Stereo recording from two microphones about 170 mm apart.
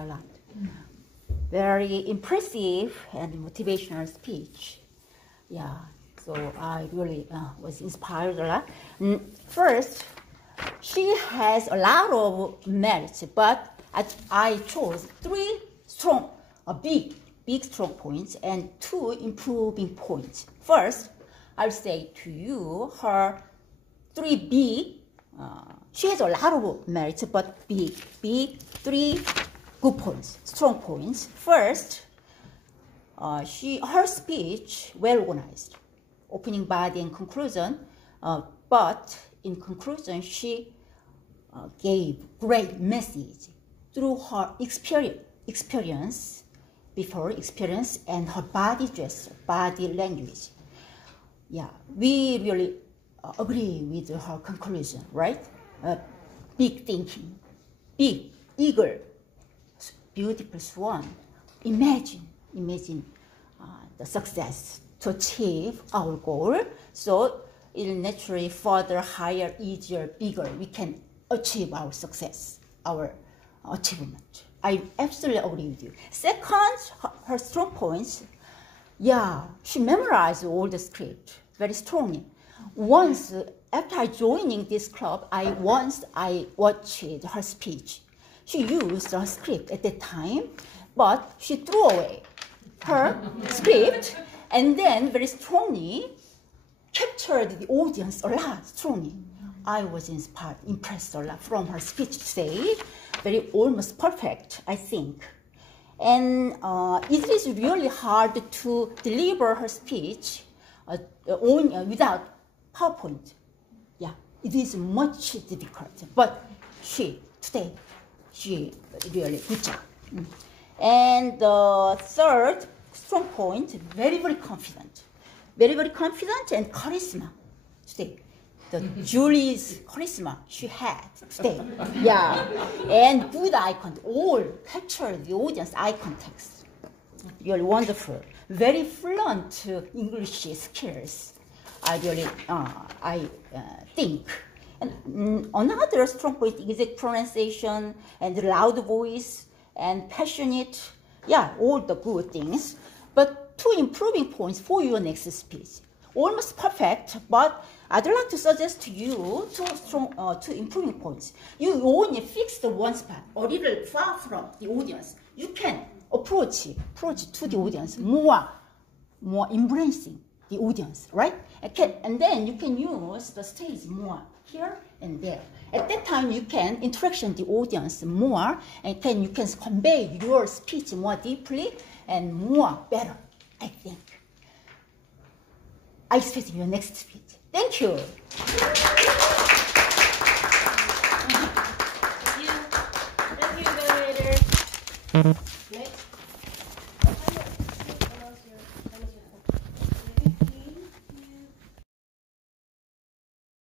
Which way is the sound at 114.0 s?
25° right (ahead or behind).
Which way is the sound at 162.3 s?
30° right (ahead or behind).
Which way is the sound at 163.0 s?
60° right (ahead or behind).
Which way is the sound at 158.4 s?
10° right (ahead or behind).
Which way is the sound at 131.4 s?
15° left (ahead or behind).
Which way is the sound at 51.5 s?
10° right (ahead or behind).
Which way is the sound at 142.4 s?
10° right (ahead or behind).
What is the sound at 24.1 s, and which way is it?
Speech, 10° right (ahead or behind).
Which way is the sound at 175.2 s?
30° right (ahead or behind).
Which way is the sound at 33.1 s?
10° right (ahead or behind).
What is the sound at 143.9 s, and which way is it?
Speech, 10° right (ahead or behind).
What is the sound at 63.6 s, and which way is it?
Speech, 20° right (ahead or behind).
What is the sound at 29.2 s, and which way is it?
Speech, centre (ahead or behind).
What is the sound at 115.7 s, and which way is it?
Speech, 5° right (ahead or behind).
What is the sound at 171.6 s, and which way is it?
A woman's voice, 10° right (ahead or behind).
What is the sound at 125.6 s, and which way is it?
Speech, 20° right (ahead or behind).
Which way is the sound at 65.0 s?
15° right (ahead or behind).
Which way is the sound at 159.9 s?
10° right (ahead or behind).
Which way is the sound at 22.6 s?
5° right (ahead or behind).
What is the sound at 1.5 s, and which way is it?
A woman's voice, 10° right (ahead or behind).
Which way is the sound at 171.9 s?
20° right (ahead or behind).